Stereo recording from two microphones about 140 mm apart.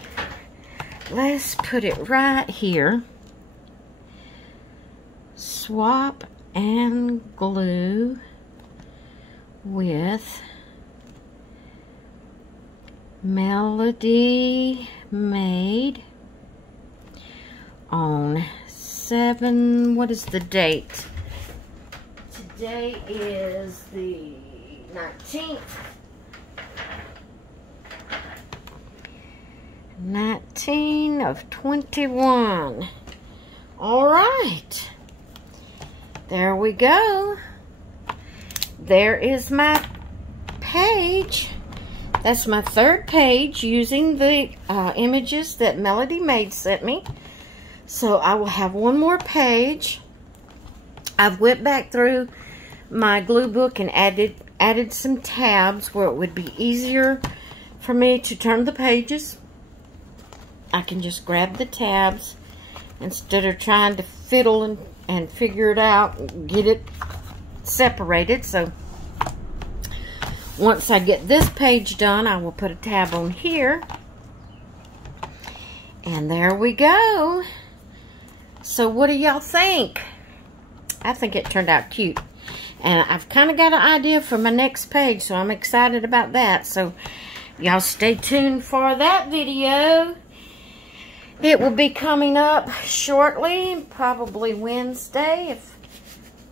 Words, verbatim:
Let's put it right here. Swap and glue with Melody Made on seven, what is the date? Today is the nineteenth. nineteen of twenty-one. All right. There we go. There is my page. That's my third page using the uh, images that Melody Made sent me. So I will have one more page. I've went back through my glue book and added added some tabs where it would be easier for me to turn the pages. I can just grab the tabs instead of trying to fiddle and, and figure it out and get it separated. So once I get this page done, I will put a tab on here. And there we go. So what do y'all think? I think it turned out cute. And I've kind of got an idea for my next page, so I'm excited about that. So y'all stay tuned for that video. It will be coming up shortly, probably Wednesday, if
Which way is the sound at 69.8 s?
30° right (ahead or behind).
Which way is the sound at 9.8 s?
45° left (ahead or behind).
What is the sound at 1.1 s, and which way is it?
Speech, 15° right (ahead or behind).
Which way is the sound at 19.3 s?
50° left (ahead or behind).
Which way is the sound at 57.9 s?
20° right (ahead or behind).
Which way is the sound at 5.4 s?
50° left (ahead or behind).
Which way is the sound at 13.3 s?
45° left (ahead or behind).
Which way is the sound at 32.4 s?
20° right (ahead or behind).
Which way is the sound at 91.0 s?
Centre (ahead or behind).